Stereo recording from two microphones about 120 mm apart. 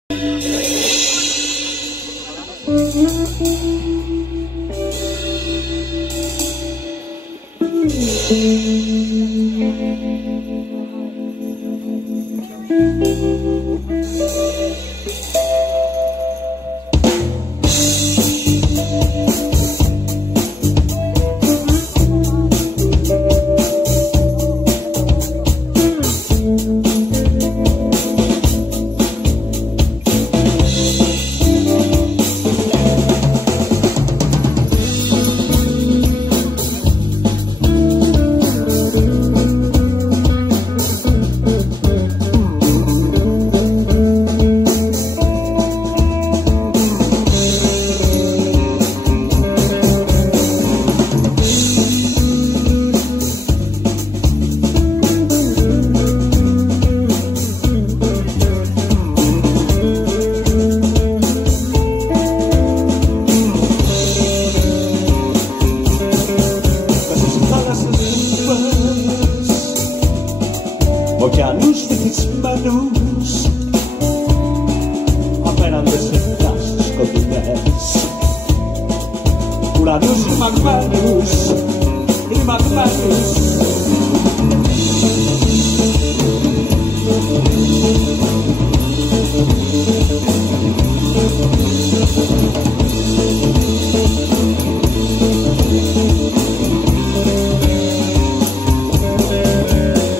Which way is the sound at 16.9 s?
25° right (ahead or behind).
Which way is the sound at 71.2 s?
20° right (ahead or behind).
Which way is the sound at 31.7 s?
15° right (ahead or behind).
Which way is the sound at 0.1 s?
15° right (ahead or behind).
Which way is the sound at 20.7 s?
25° right (ahead or behind).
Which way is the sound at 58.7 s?
25° right (ahead or behind).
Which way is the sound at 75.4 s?
20° right (ahead or behind).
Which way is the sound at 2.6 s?
25° right (ahead or behind).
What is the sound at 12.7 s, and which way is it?
Music, 20° right (ahead or behind).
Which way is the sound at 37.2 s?
35° right (ahead or behind).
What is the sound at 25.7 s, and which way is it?
Music, 20° right (ahead or behind).